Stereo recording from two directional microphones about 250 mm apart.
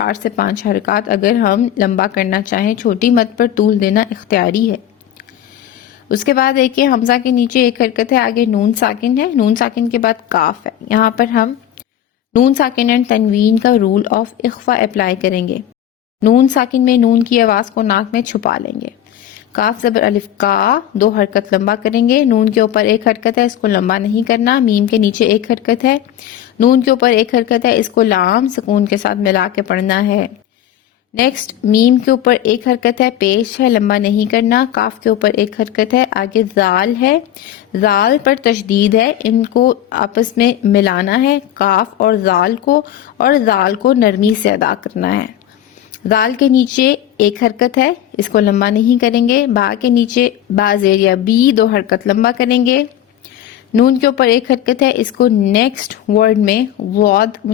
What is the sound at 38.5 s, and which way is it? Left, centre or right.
Speech, left.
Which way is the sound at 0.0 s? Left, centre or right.
Left.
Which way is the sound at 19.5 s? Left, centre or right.
Left.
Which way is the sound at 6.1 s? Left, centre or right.
Left.